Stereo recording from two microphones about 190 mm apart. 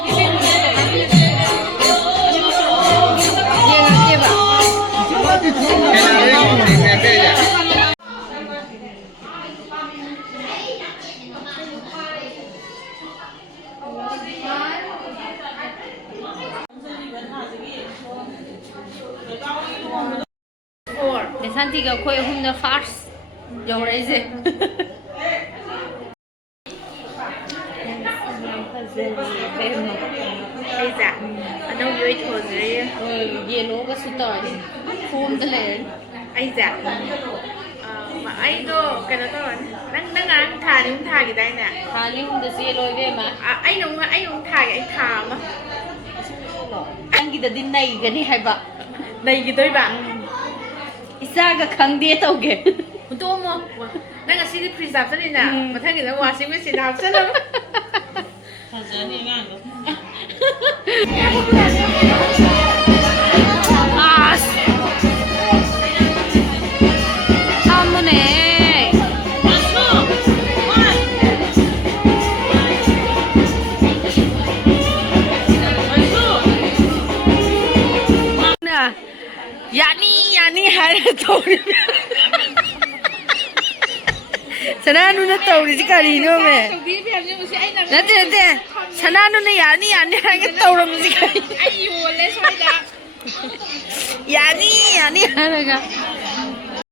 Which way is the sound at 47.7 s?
10° left (ahead or behind).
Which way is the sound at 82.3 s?
5° left (ahead or behind).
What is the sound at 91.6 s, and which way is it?
A woman's voice, 70° right (ahead or behind).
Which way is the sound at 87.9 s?
20° right (ahead or behind).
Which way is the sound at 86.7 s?
65° right (ahead or behind).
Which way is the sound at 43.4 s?
10° right (ahead or behind).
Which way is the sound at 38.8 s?
10° right (ahead or behind).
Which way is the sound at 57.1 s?
10° left (ahead or behind).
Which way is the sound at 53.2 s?
10° right (ahead or behind).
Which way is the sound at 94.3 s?
10° right (ahead or behind).